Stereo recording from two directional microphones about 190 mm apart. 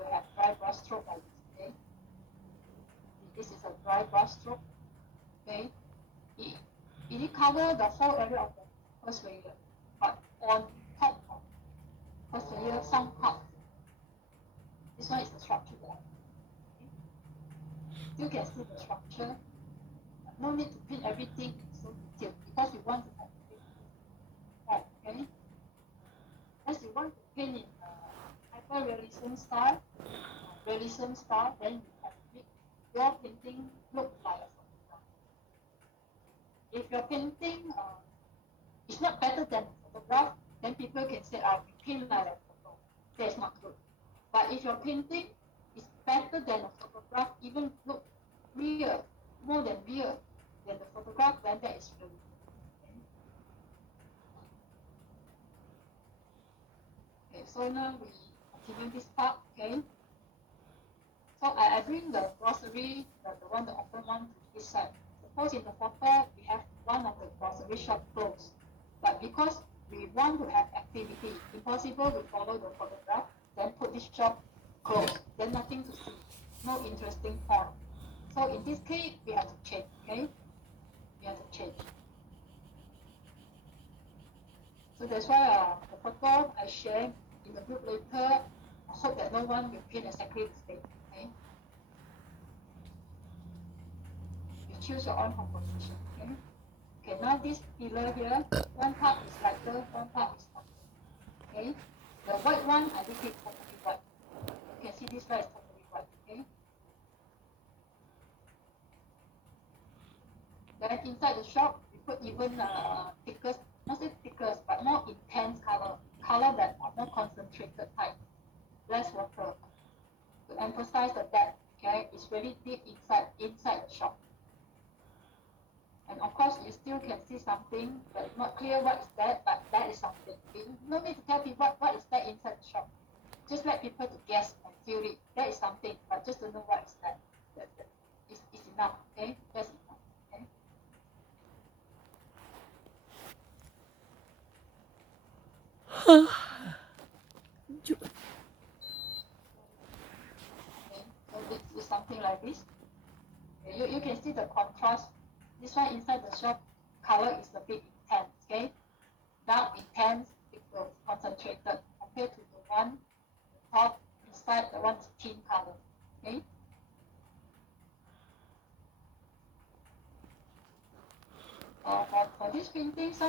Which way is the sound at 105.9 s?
30° left (ahead or behind).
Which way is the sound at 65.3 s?
40° left (ahead or behind).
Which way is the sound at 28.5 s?
35° left (ahead or behind).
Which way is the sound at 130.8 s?
30° left (ahead or behind).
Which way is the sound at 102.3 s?
40° left (ahead or behind).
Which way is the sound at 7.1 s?
40° left (ahead or behind).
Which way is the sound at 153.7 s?
40° left (ahead or behind).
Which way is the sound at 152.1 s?
35° left (ahead or behind).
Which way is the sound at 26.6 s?
35° left (ahead or behind).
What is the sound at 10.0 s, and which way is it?
Chicken, 35° left (ahead or behind).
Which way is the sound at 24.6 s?
35° left (ahead or behind).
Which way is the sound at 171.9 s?
35° left (ahead or behind).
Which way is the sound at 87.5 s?
35° left (ahead or behind).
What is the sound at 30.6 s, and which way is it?
A woman's voice, 35° left (ahead or behind).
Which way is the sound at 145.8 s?
5° left (ahead or behind).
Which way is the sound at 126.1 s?
30° left (ahead or behind).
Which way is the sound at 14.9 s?
40° left (ahead or behind).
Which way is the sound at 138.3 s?
30° left (ahead or behind).